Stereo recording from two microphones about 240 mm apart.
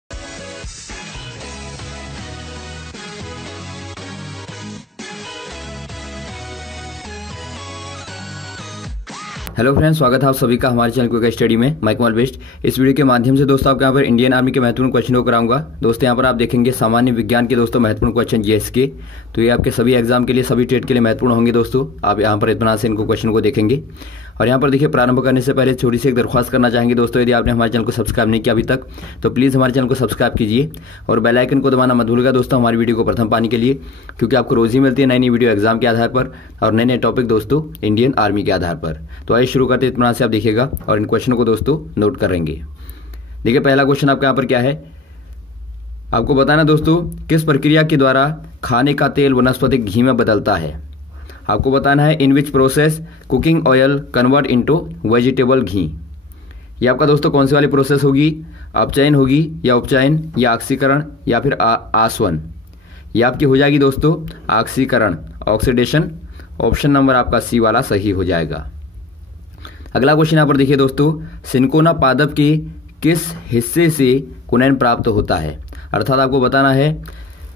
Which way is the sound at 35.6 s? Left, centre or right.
Left.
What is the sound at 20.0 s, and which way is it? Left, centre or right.
A man's voice, left.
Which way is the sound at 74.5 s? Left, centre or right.
Left.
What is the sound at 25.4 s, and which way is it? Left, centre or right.
Speech, left.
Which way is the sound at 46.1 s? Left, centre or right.
Left.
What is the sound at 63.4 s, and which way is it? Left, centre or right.
Speech, left.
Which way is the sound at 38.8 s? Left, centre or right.
Left.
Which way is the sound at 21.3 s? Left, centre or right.
Left.